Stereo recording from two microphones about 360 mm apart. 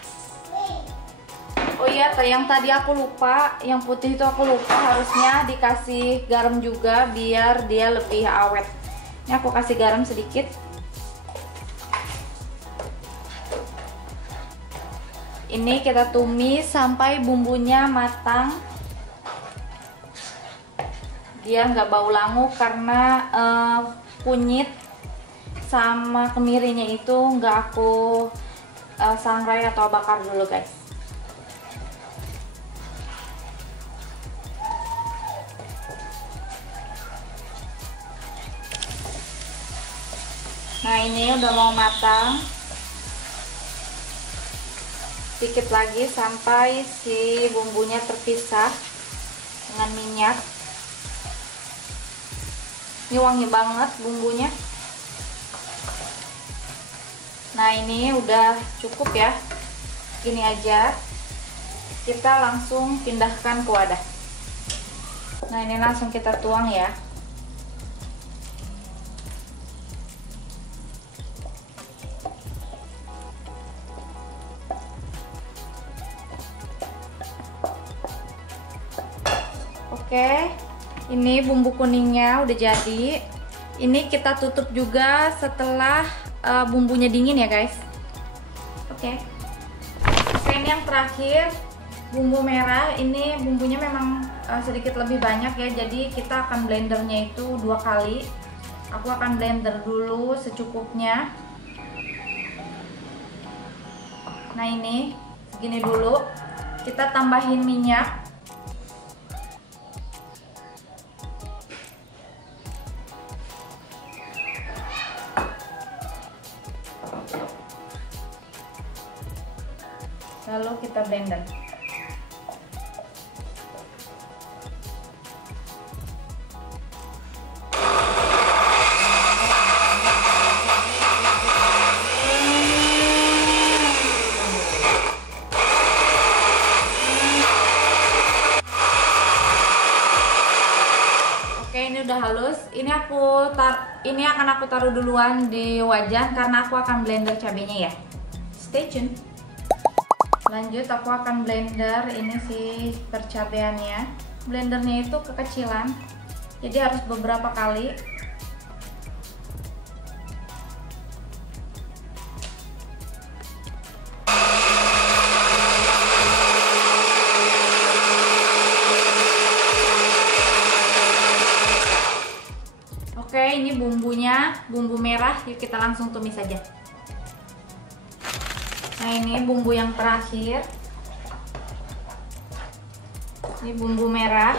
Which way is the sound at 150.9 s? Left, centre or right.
Centre.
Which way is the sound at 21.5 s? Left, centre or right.
Centre.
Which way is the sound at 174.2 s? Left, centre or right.
Centre.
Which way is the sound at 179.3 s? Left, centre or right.
Centre.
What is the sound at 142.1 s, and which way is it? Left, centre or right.
A woman's voice, centre.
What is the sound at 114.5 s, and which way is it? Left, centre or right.
Music, centre.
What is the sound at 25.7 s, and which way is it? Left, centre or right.
Speech, centre.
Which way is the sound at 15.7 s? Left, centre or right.
Left.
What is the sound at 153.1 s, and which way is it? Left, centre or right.
A woman's voice, centre.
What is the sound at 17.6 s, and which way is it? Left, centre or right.
A woman's voice, centre.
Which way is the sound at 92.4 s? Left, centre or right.
Centre.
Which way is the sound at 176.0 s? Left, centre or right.
Centre.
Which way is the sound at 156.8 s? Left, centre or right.
Centre.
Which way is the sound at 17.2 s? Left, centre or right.
Centre.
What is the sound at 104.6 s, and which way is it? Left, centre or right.
Speech, centre.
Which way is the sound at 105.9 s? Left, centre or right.
Centre.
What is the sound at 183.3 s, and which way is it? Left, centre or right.
A woman's voice, centre.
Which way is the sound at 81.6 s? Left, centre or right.
Centre.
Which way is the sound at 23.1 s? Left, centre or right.
Centre.